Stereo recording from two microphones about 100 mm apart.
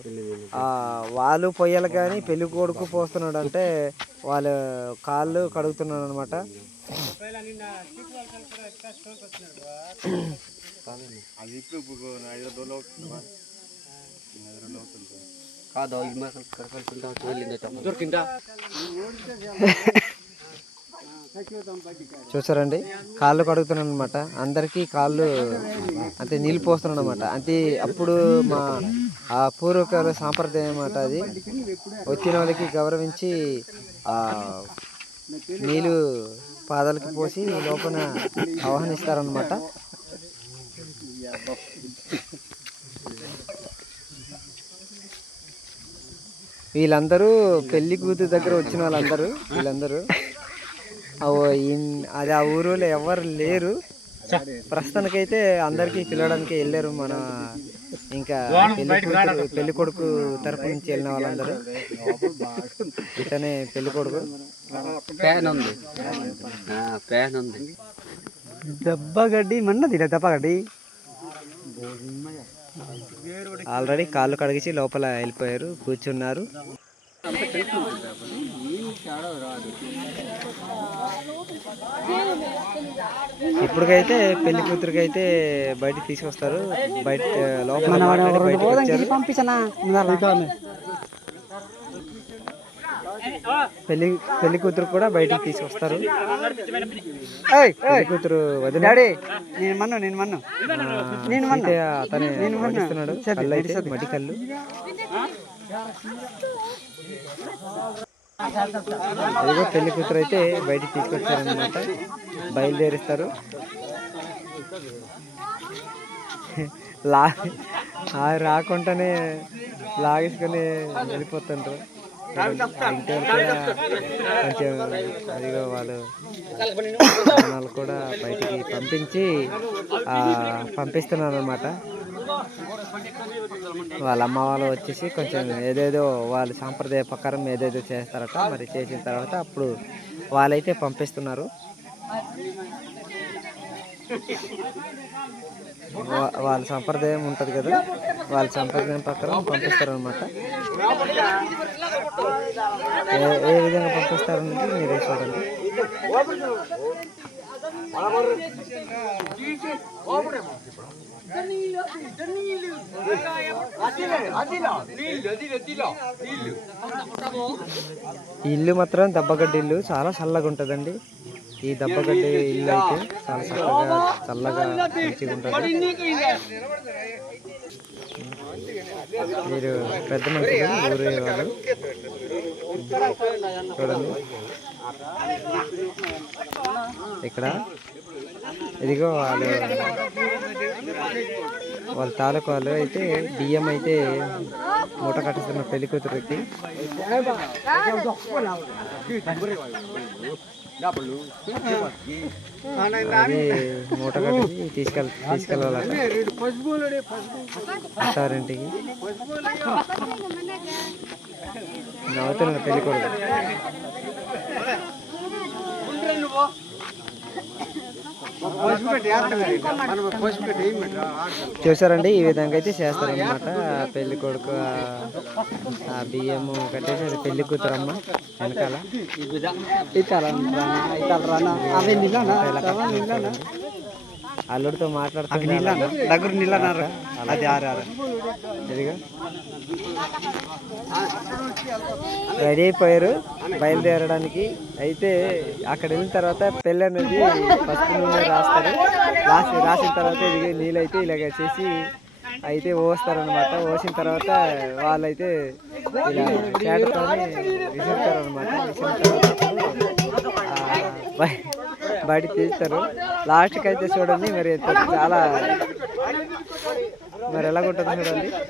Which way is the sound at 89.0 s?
50° right (ahead or behind).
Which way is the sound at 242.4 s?
25° right (ahead or behind).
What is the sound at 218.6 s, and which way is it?
Speech, 15° right (ahead or behind).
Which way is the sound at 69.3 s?
45° right (ahead or behind).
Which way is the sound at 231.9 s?
35° right (ahead or behind).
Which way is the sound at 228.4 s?
25° right (ahead or behind).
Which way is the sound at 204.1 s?
20° right (ahead or behind).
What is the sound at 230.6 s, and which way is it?
Speech, 20° right (ahead or behind).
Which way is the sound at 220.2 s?
5° right (ahead or behind).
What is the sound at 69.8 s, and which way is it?
Speech, 15° right (ahead or behind).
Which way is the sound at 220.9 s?
20° right (ahead or behind).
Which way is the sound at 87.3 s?
25° right (ahead or behind).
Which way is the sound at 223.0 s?
15° right (ahead or behind).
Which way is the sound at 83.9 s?
20° right (ahead or behind).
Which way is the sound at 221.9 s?
5° right (ahead or behind).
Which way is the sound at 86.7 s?
45° right (ahead or behind).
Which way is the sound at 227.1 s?
5° right (ahead or behind).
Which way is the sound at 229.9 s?
30° right (ahead or behind).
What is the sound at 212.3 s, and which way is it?
Speech, 5° right (ahead or behind).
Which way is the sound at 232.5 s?
20° right (ahead or behind).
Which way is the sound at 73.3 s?
30° right (ahead or behind).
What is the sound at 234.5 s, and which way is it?
Speech, 30° right (ahead or behind).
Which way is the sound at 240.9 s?
30° right (ahead or behind).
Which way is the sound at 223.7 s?
5° right (ahead or behind).